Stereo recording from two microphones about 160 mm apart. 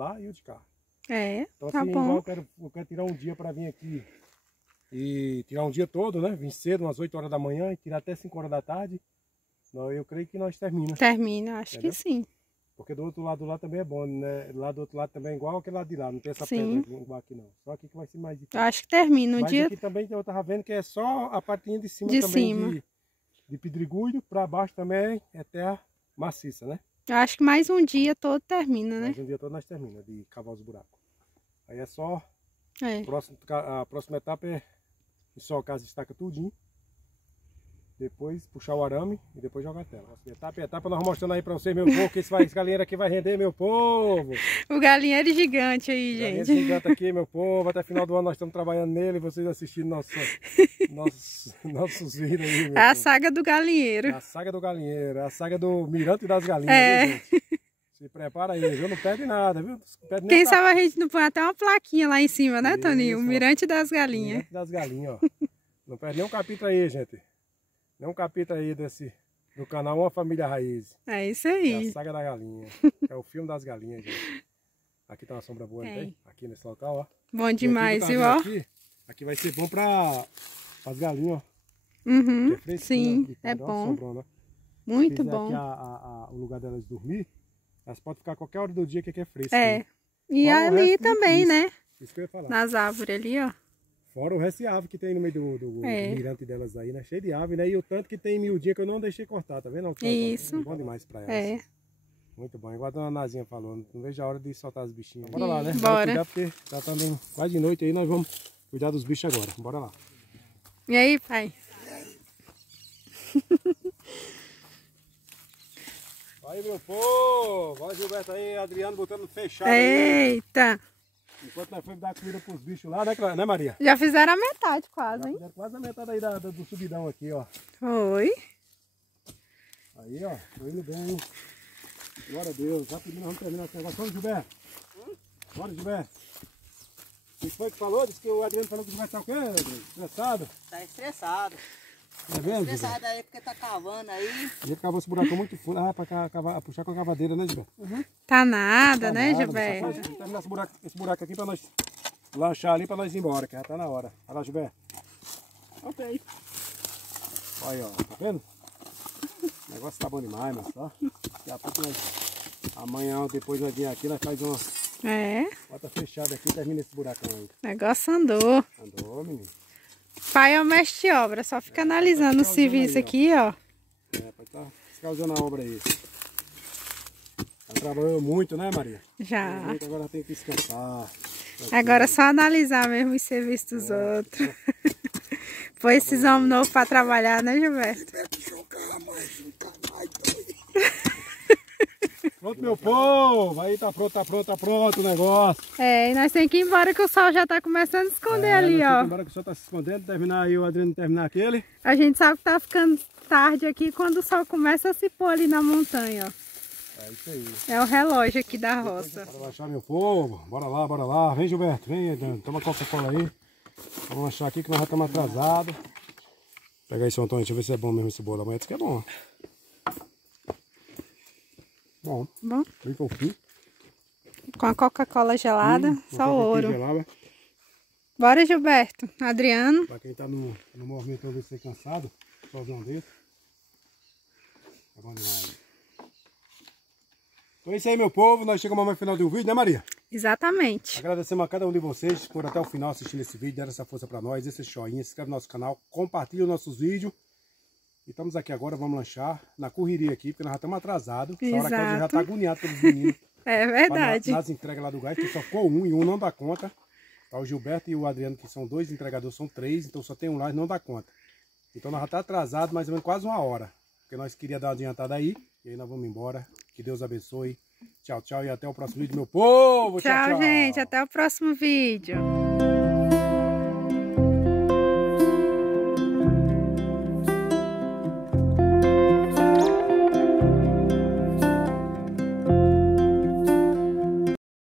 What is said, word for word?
lá e eu de cá. É, então, tá assim, bom. Eu quero, eu quero tirar um dia para vir aqui e tirar um dia todo, né? Vim cedo, umas oito horas da manhã e tirar até cinco horas da tarde. Eu creio que nós terminamos. Termina, acho Entendeu? que sim. Porque do outro lado lá também é bom, né? Lá do outro lado também é igual aquele lado de lá, não tem essa sim. pedra aqui não. Só aqui que vai ser mais difícil. Eu acho que termina um Mas dia. Aqui também eu tava vendo que é só a partinha de cima de também cima. de, de pedregulho, para baixo também é terra maciça, né? Eu acho que mais um dia todo termina, né? Mais um dia todo nós termina de cavar os buracos. Aí é só. É. Próximo, a próxima etapa é ensocar as estacas tudinho. Depois puxar o arame e depois jogar a tela. Etapa e etapa nós vamos mostrando aí pra vocês, meu povo, que esse, vai, esse galinheiro aqui vai render, meu povo. O galinheiro gigante aí, gente. O galinheiro gigante aqui, meu povo. Até final do ano nós estamos trabalhando nele e vocês assistindo nosso, nossos, nossos vídeos aí, meu É a povo. saga do galinheiro. É a saga do galinheiro, é a saga do mirante das galinhas, é. viu, gente? Se prepara aí, viu? Não perde nada, viu? Perde Quem sabe a gente não põe até uma plaquinha lá em cima, né, Isso, Toninho? O mirante das galinhas. Mirante das galinhas, ó. Não perde nem um capítulo aí, gente. Nem um capítulo aí desse, do canal Uma Família Raiz. É isso aí. É a saga da galinha. É o filme das galinhas, gente. Aqui tá uma sombra boa, é. Tem? Aqui nesse local, ó. Bom demais, viu, ó. Aqui, aqui vai ser bom para as galinhas, ó. Uhum, é sim, aqui, é bom. Sombrona. Muito bom. Aqui a, a, a, o lugar delas dormir, elas podem ficar qualquer hora do dia que aqui é fresco. É. Né? E Fora ali também, isso. né? Isso que eu ia falar. Nas árvores ali, ó. Fora o resto de ave que tem no meio do, do, é. do mirante delas aí, né? Cheio de ave, né? E o tanto que tem miudinha que eu não deixei cortar, tá vendo? Isso. É bom demais pra elas. É. Muito bom. Igual a dona Nazinha falou, não vejo a hora de soltar as bichinhas. Bora lá, né? Bora. Cuidar porque já tá também quase de noite aí, nós vamos cuidar dos bichos agora. Bora lá. E aí, pai? Aí, meu povo! Olha o Gilberto aí, Adriano botando fechado. Eita! Aí. Enquanto nós fomos dar comida para os bichos lá, né, né, Maria? Já fizeram a metade quase, Já hein? Fizeram quase a metade aí da, da, do subidão aqui, ó. Foi. Aí, ó, tô indo bem. Glória a Deus. Já primeiro vamos terminar esse negócio. Vamos, Gilberto? Hum? Bora, Gilberto. O que foi que falou? Disse que o Adriano falou que o Gilberto tá o quê, Adriano? Estressado? Tá estressado. Tá vendo, Tá estressado aí porque tá cavando aí. Ele cavou esse buracão muito fundo. Ah, pra cavar, puxar com a cavadeira, né, Gilberto? Uhum. Tá nada, tá né, nada, Gilberto? Vamos terminar esse buraco, esse buraco aqui pra nós lanchar ali pra nós ir embora, que já tá na hora. Olha lá, Gilberto. Ok. Olha aí, ó. Tá vendo? O negócio tá bom demais, mas ó. Daqui a pouco nós... Amanhã, depois nós viemos aqui, nós faz uma... É. Bota fechada aqui e termina esse buracão aí. O negócio andou. Andou, menino. Pai é o mestre de obra, só fica é, analisando o serviço aí, aqui, ó. É, pode estar causando a obra aí. Ela trabalhou muito, né, Maria? Já. Muito, agora tem que descansar. Agora é só analisar mesmo os serviços dos é, outros. Põe esses homens novos para trabalhar, né, Gilberto? Pronto, meu povo! Aí tá pronto, tá pronto, tá pronto o negócio. É, e nós temos que ir embora que o sol já tá começando a se esconder é, ali, ó. Temos que ir embora que o sol tá se escondendo, terminar aí o Adriano terminar aquele. A gente sabe que tá ficando tarde aqui quando o sol começa a se pôr ali na montanha, ó. É isso aí. É o relógio aqui da roça. Bora lanchar, meu povo. Bora lá, bora lá. Vem, Gilberto, vem, Adriano. Toma Coca-Cola aí. Vamos lanchar aqui que nós já estamos atrasados. Pega aí, seu Antônio, deixa eu ver se é bom mesmo esse bolo. Amanhã diz que é bom. Bom, bom, bem fofinho. Com a Coca-Cola gelada, hum, só ouro. Gelada. Bora, Gilberto, Adriano. Pra quem tá no, no movimento, talvez ser cansado, solzão desse. Tá bom demais. Então é isso aí, meu povo. Nós chegamos ao final do vídeo, né, Maria? Exatamente. Agradecemos a cada um de vocês por até o final assistindo esse vídeo, dar essa força pra nós, esse joinha, se inscreve no nosso canal, compartilha os nossos vídeos. E estamos aqui agora, vamos lanchar na correria aqui, porque nós já estamos atrasados. Essa hora que a gente já está agoniado pelos meninos. É verdade. Nas entregas lá do gás, que só ficou um e um não dá conta. Tá, o Gilberto e o Adriano, que são dois entregadores, são três, então só tem um lá e não dá conta. Então nós já estamos atrasados mais ou menos quase uma hora. Porque nós queríamos dar uma adiantada aí, e aí nós vamos embora. Que Deus abençoe. Tchau, tchau e até o próximo vídeo, meu povo. Tchau, tchau, tchau. Gente. Até o próximo vídeo.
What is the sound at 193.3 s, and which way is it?
Speech, 40° left (ahead or behind).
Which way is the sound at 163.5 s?
20° right (ahead or behind).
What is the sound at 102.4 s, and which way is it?
Speech, 25° left (ahead or behind).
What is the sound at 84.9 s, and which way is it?
Speech, 25° left (ahead or behind).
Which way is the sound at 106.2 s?
15° left (ahead or behind).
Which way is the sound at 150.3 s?
15° left (ahead or behind).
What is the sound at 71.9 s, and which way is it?
Speech, 15° left (ahead or behind).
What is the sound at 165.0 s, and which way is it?
Speech, 5° left (ahead or behind).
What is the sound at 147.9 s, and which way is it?
Speech, centre (ahead or behind).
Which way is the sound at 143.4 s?
35° left (ahead or behind).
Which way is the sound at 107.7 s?
35° left (ahead or behind).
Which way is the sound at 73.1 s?
10° left (ahead or behind).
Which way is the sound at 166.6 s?
10° left (ahead or behind).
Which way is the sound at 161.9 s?
35° right (ahead or behind).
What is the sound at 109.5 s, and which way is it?
Speech, 20° left (ahead or behind).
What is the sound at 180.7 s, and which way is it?
Cutlery, 25° left (ahead or behind).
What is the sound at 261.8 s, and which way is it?
Speech, 15° left (ahead or behind).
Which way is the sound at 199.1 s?
75° left (ahead or behind).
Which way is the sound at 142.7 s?
Centre (ahead or behind).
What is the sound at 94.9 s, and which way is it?
Speech, 90° right.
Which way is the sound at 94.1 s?
90° right.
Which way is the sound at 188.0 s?
90° right.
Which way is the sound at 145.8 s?
45° left (ahead or behind).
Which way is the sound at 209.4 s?
25° left (ahead or behind).